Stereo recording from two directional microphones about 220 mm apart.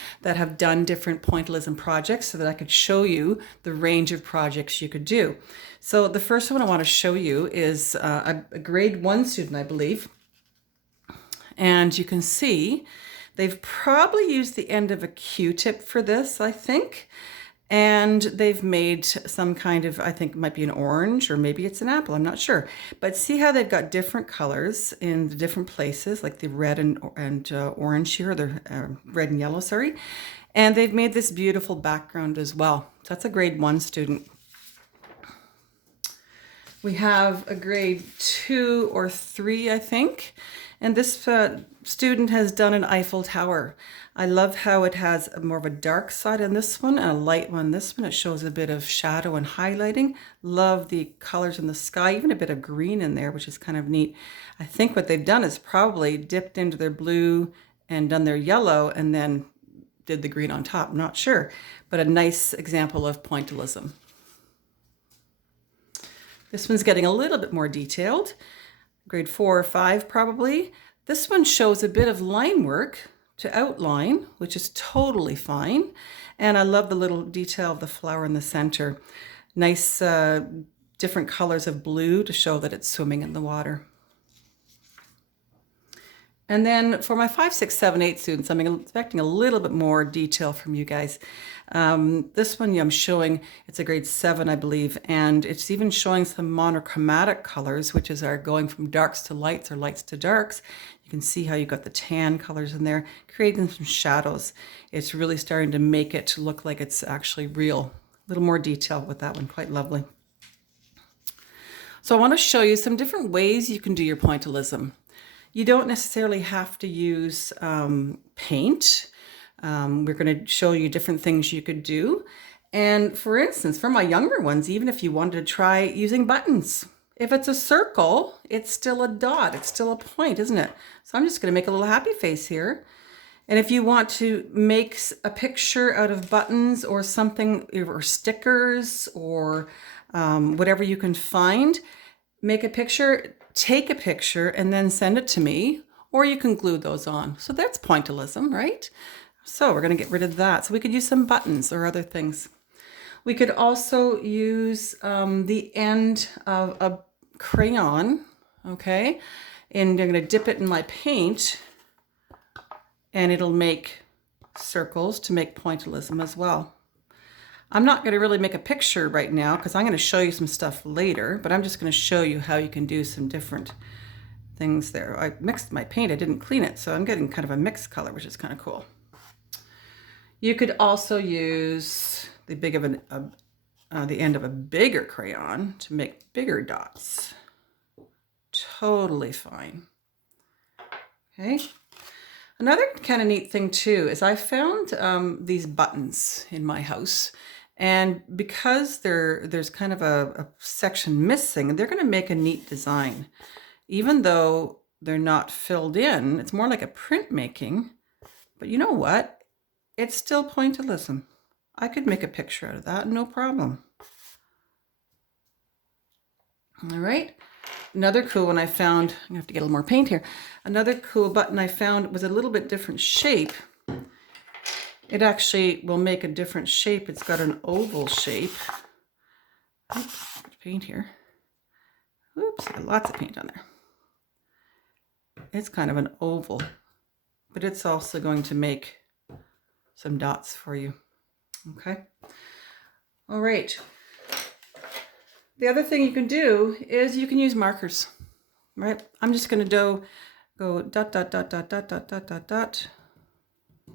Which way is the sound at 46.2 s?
50° right (ahead or behind).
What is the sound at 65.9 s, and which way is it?
Computer keyboard, 50° right (ahead or behind).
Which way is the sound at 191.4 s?
45° right (ahead or behind).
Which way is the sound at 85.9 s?
50° right (ahead or behind).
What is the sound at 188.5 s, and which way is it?
Speech, 50° right (ahead or behind).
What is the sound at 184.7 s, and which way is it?
Speech, 50° right (ahead or behind).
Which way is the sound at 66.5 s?
50° right (ahead or behind).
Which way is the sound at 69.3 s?
50° right (ahead or behind).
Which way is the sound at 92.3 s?
50° right (ahead or behind).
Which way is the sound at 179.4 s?
50° right (ahead or behind).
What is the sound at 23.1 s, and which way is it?
Speech, 50° right (ahead or behind).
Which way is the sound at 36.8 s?
45° right (ahead or behind).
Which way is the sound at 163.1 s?
50° right (ahead or behind).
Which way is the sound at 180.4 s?
45° right (ahead or behind).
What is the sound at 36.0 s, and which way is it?
Tick, 50° right (ahead or behind).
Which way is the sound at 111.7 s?
50° right (ahead or behind).